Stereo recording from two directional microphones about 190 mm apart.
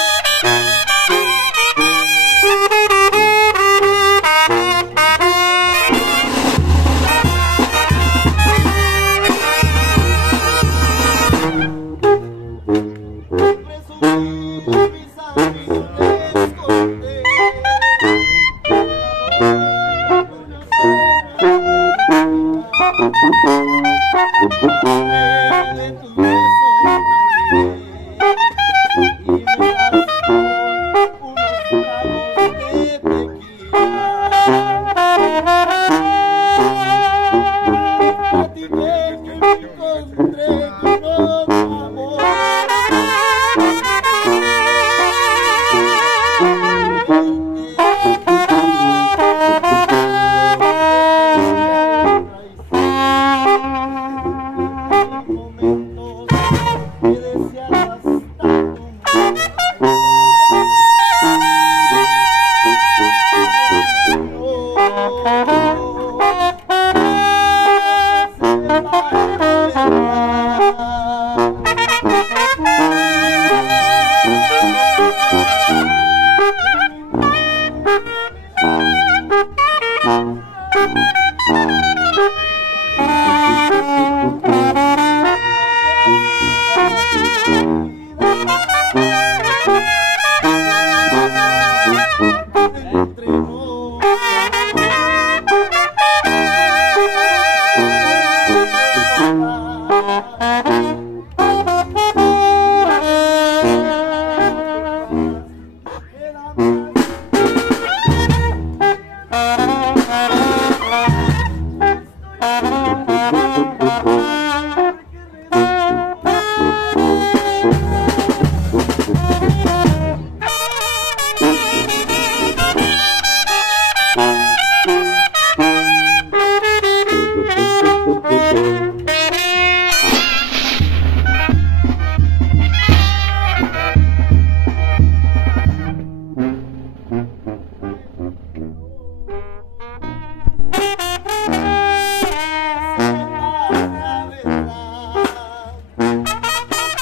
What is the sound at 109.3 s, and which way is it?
Brass instrument, 15° left (ahead or behind).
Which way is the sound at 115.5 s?
10° left (ahead or behind).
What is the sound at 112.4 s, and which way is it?
Brass instrument, 15° left (ahead or behind).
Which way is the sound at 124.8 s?
10° left (ahead or behind).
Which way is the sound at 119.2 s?
30° left (ahead or behind).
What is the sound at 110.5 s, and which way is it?
Music, 15° left (ahead or behind).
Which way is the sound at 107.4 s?
20° left (ahead or behind).